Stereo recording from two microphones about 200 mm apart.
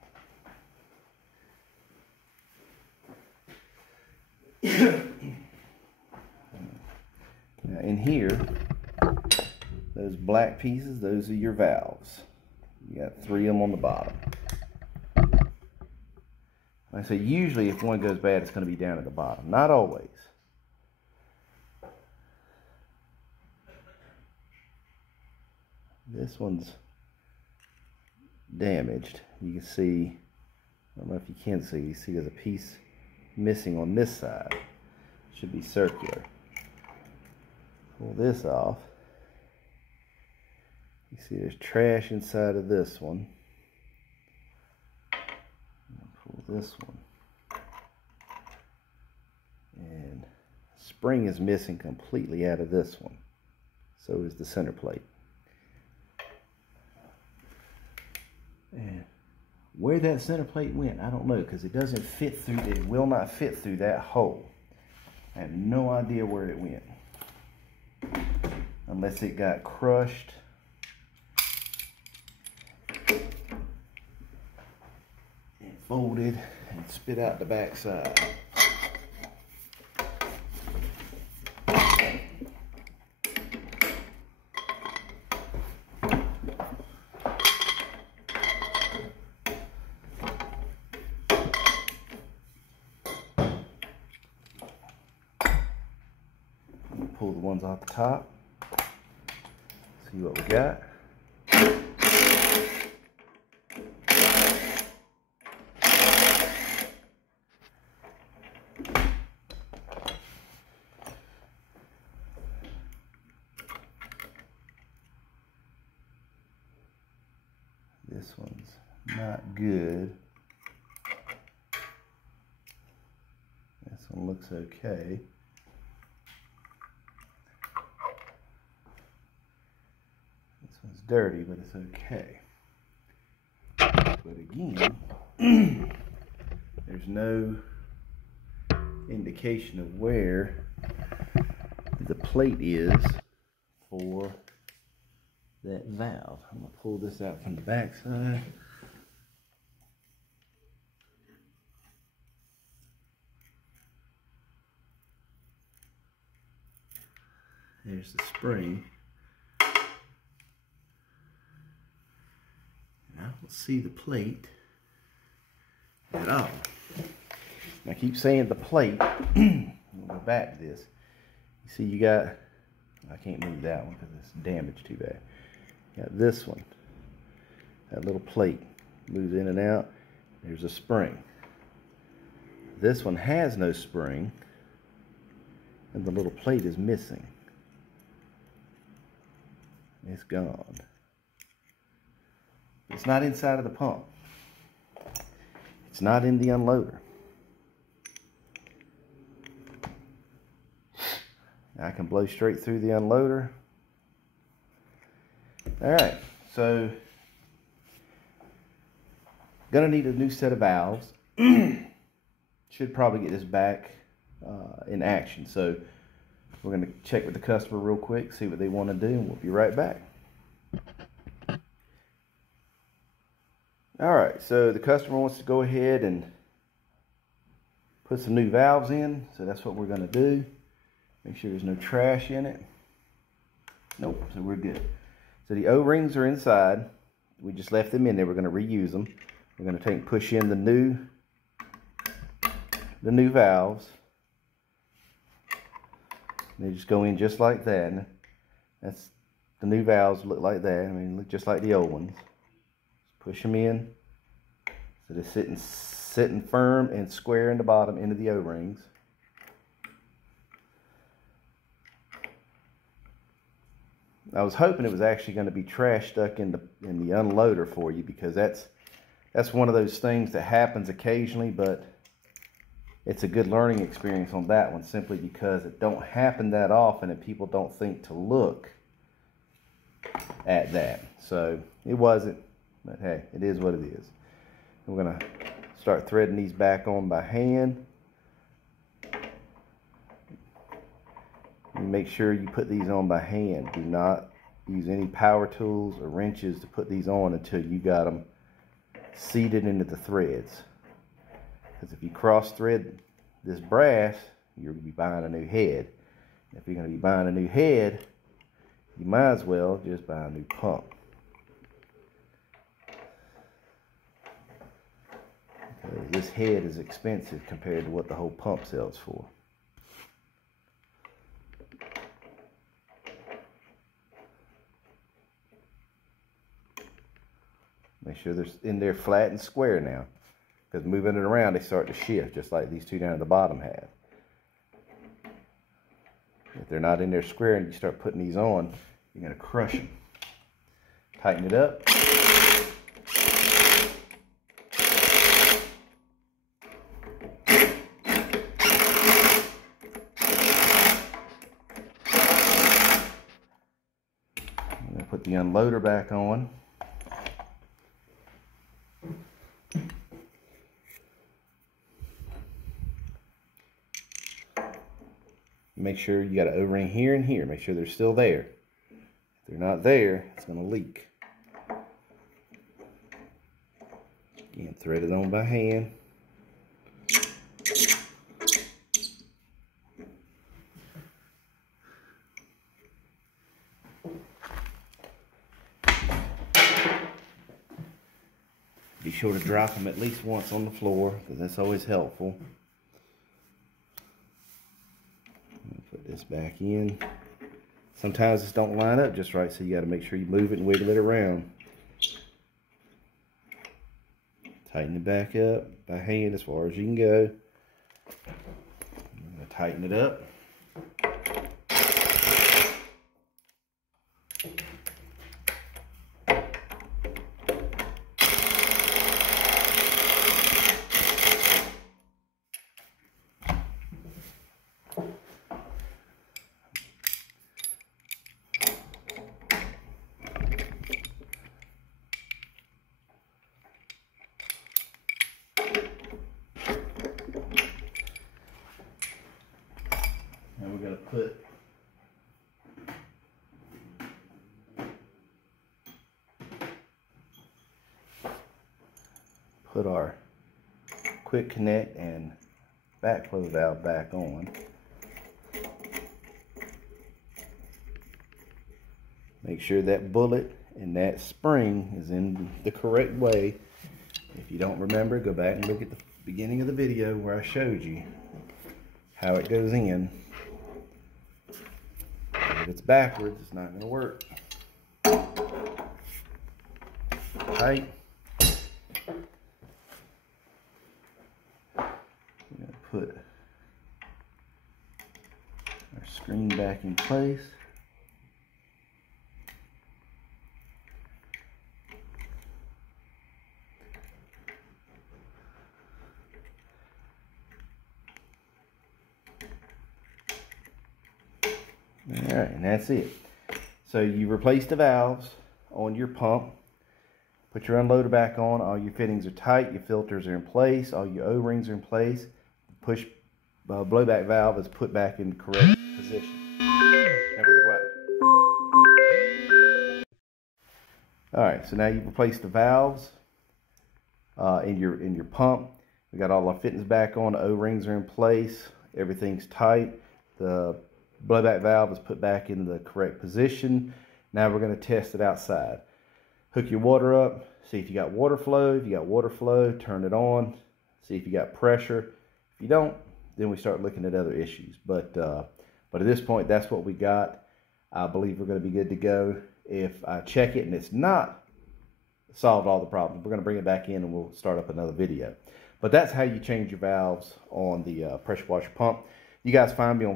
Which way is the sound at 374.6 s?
65° right (ahead or behind).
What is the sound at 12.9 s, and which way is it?
Speech, 15° right (ahead or behind).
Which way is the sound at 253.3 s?
5° left (ahead or behind).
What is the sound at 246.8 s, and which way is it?
Speech, 5° right (ahead or behind).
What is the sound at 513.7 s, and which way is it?
A man's voice, 25° left (ahead or behind).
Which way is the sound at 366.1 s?
55° right (ahead or behind).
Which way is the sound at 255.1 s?
10° left (ahead or behind).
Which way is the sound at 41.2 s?
5° right (ahead or behind).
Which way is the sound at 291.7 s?
5° right (ahead or behind).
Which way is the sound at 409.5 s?
85° right.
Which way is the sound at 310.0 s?
10° left (ahead or behind).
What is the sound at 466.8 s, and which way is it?
Speech, 80° right.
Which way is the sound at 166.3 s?
90° right.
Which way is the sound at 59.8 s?
25° left (ahead or behind).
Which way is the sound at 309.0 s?
5° left (ahead or behind).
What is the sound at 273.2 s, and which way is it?
Speech, centre (ahead or behind).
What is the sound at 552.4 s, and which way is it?
Speech, 5° left (ahead or behind).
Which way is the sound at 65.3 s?
20° left (ahead or behind).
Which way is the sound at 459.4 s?
35° right (ahead or behind).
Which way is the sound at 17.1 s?
10° left (ahead or behind).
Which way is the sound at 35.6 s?
10° left (ahead or behind).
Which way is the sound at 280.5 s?
5° left (ahead or behind).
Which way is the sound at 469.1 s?
50° right (ahead or behind).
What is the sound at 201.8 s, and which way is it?
Speech, centre (ahead or behind).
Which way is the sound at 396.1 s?
85° right.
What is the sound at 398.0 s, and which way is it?
Speech, 80° right.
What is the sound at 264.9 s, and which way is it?
Speech, centre (ahead or behind).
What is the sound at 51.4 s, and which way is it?
Speech, 5° right (ahead or behind).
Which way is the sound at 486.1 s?
10° left (ahead or behind).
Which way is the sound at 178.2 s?
Centre (ahead or behind).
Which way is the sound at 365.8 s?
65° right (ahead or behind).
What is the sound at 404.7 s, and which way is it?
Speech, 80° right.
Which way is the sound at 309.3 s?
25° left (ahead or behind).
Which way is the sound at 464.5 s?
60° right (ahead or behind).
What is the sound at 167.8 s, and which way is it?
Speech, 25° right (ahead or behind).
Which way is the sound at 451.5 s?
20° left (ahead or behind).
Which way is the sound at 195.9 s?
Centre (ahead or behind).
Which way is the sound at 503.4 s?
10° left (ahead or behind).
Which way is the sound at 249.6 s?
5° right (ahead or behind).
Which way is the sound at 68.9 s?
15° left (ahead or behind).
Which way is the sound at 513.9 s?
5° left (ahead or behind).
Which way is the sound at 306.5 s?
20° left (ahead or behind).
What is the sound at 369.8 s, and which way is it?
Speech, 45° right (ahead or behind).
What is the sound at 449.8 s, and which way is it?
Speech, centre (ahead or behind).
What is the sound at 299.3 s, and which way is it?
Speech, 10° right (ahead or behind).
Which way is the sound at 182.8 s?
Centre (ahead or behind).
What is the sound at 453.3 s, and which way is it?
Speech, 20° left (ahead or behind).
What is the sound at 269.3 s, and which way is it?
Speech, centre (ahead or behind).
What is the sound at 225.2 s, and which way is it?
Speech, 5° left (ahead or behind).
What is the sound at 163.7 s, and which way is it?
Speech, 90° right.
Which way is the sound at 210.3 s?
Centre (ahead or behind).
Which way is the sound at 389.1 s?
55° right (ahead or behind).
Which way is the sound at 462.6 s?
40° right (ahead or behind).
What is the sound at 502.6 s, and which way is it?
Speech, centre (ahead or behind).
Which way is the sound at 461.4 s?
20° right (ahead or behind).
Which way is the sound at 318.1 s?
20° left (ahead or behind).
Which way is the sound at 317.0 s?
Centre (ahead or behind).